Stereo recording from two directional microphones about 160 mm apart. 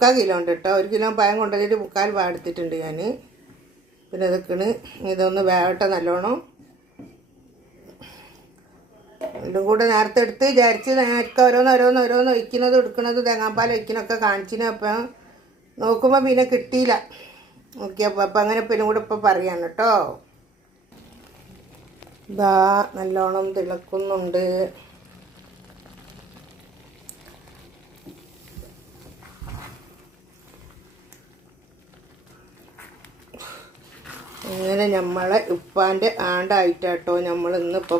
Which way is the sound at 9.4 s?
25° right (ahead or behind).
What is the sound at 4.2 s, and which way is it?
Speech, 30° right (ahead or behind).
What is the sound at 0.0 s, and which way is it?
Speech, 25° right (ahead or behind).